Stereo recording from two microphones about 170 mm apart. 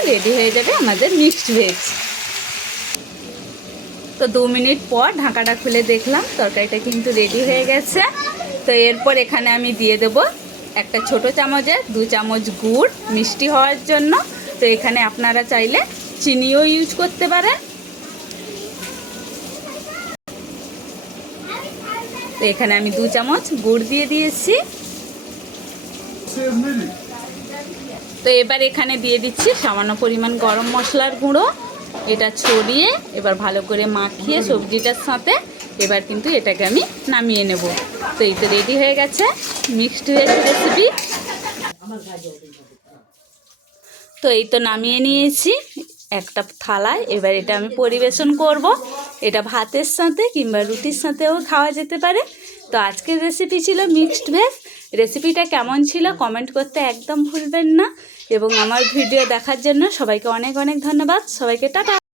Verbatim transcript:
Ready হয়ে যাবে আমাদের মিক্সড ভেজ। তো দু মিনিট পর ঢাকাটা খুলে দেখলাম তরকারিটা কিন্তু রেডি হয়ে গেছে। তো এরপর এখানে আমি দিয়ে দেব একটা ছোট চামচের দু চামচ গুড় মিষ্টি হওয়ার জন্য। তো এখানে আপনারা চাইলে চিনিও ইউজ করতে পারেন। তো এখানে আমি দু চামচ গুড় দিয়ে দিয়েছি। তো এবার এখানে দিয়ে দিচ্ছি সামান্য পরিমাণ গরম মশলার গুঁড়ো। এটা ছড়িয়ে এবার ভালো করে মাখিয়ে সবজিটার সাথে এবার কিন্তু এটাকে আমি নামিয়ে নেব। তো এই তো রেডি হয়ে গেছে মিক্সড ভেজ রেসিপি। তো এই তো নামিয়ে নিয়েছি একটা থালায়। এবার এটা আমি পরিবেশন করব। এটা ভাতের সাথে কিংবা রুটির সাথেও খাওয়া যেতে পারে। তো আজকের রেসিপি ছিল মিক্সড ভেজ। রেসিপিটা কেমন ছিল কমেন্ট করতে একদম ভুলবেন না। এবং আমার ভিডিও দেখার জন্য সবাইকে অনেক অনেক ধন্যবাদ। সবাইকে টাটা।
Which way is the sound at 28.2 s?
25° right (ahead or behind).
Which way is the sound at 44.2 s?
20° right (ahead or behind).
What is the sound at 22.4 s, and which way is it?
Speech, 20° right (ahead or behind).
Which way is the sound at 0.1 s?
20° right (ahead or behind).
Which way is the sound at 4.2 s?
15° right (ahead or behind).